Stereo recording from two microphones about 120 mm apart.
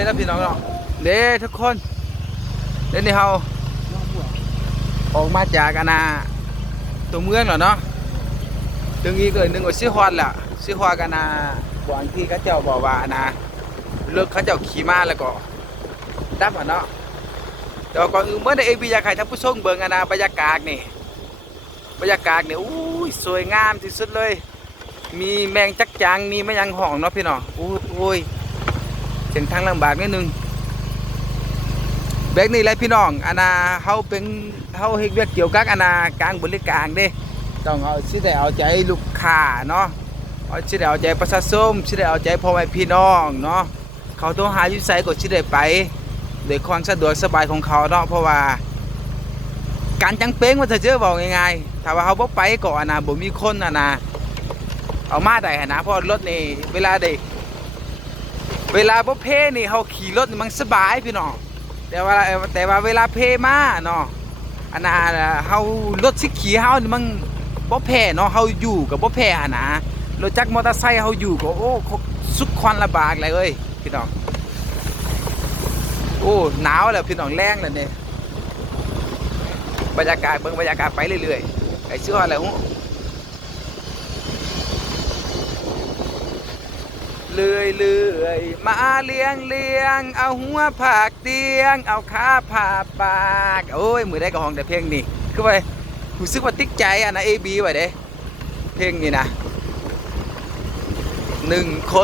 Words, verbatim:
นะพี่น้องเนาะเด้ทุกคนเดี๋ยวนี้เราออกมาจากอาณาตัวเมืองแล้วเนาะตึงอีกเลยหนึ่งว่าซื้อฮอดแหละซื้อฮอดกันนะบางที่เขาเจ้าบอกว่านะรถเขาเจ้าขี่มาแล้วก็ดับอ่ะเนาะเดี๋ยวก่อนอื่นเมื่อในเอวีอยากให้ท่านผู้ชมเบิ่งอาณาบรรยากาศนี่บรรยากาศนี่อู้สวยงามที่สุดเลยมีแมงจักจังมีแมงห่องเนาะพี่น้องอู้โอ้ยเส้นทางลำบากนิดนึงแบบนี้เลยพี่น้องอาณาเขาเป็นเขาเฮ็ดเวียกเกี่ยวกับอาณากลางบริการเด้ต้องเอาชิได้เอาใจลูกค้าเนาะเอาชิได้เอาใจประชาชนชิได้เอาใจพ่อแม่พี่น้องเนาะเขาต้องหาอยู่ไสก็ชิได้ไปโดยความสะดวกสบายของเขาเนาะเพราะว่าการจังเป้งมันจะเจอบอกง่ายๆถ้าว่าเขาบ่ไปก่อนนะบ่มีคนนะนะเอามาได้นะเพราะรถนี่เวลาเด็กเวลาบ่เพนี่เขาขี่รถมันสบายพี่น้องแต่ว่าแต่ว่าเวลาเพมาเนาะอันน่ะเขารถสิขี่เขานี่มันบ่แพ้เนาะเขาอยู่กับบ่แพ้นะรถจักรมอเตอร์ไซค์เขาอยู่ก็โอ้สุดควันลำบากเลยเอ้ยพี่น้องโอ้หนาวแล้วพี่น้องแรงเลยเนี่ยบรรยากาศเบิ่งบรรยากาศไปเรื่อยๆไอ้ชื่ออะไรหูเลื่อยเลื่อยมาเลี้ยงเลี้ยงเอาหัวผักเตียงเอาขาผ่าปากโอ้ยมือได้กับห้องแต่เพลงนี่คือไปรู้สึกว่าติ๊กใจอ่ะนะเอบีไว้เด้เพลงนี่นะหนึ่งคน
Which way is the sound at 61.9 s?
5° right (ahead or behind).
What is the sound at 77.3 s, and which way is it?
Speech, 20° right (ahead or behind).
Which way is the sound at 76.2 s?
5° right (ahead or behind).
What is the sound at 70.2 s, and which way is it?
Speech, 20° right (ahead or behind).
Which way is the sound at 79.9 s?
10° right (ahead or behind).